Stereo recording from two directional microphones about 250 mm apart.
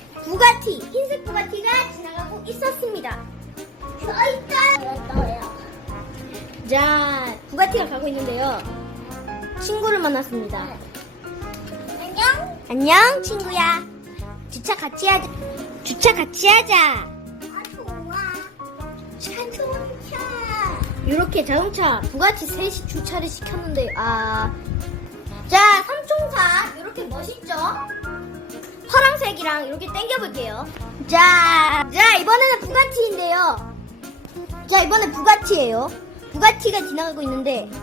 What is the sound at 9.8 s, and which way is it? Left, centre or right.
Speech, centre.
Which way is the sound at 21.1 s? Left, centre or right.
Right.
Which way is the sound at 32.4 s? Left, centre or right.
Centre.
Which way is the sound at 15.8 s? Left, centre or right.
Right.